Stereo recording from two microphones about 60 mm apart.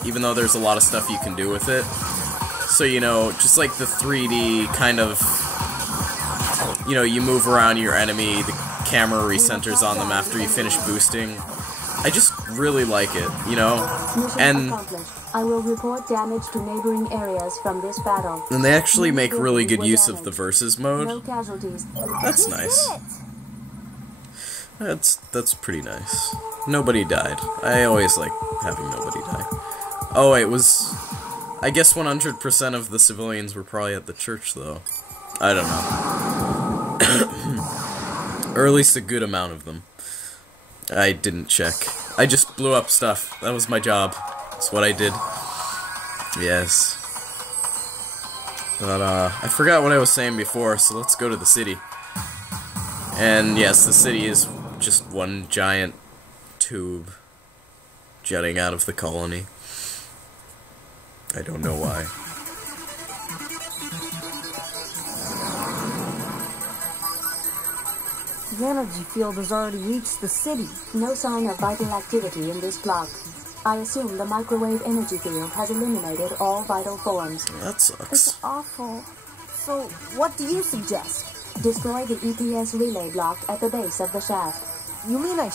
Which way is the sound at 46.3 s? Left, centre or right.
Centre.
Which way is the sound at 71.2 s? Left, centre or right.
Right.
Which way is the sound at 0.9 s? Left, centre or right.
Centre.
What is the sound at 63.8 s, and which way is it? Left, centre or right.
Music, right.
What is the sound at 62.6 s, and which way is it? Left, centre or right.
Music, left.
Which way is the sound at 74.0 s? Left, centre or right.
Right.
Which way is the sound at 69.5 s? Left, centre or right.
Right.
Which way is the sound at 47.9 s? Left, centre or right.
Right.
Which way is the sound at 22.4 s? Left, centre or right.
Centre.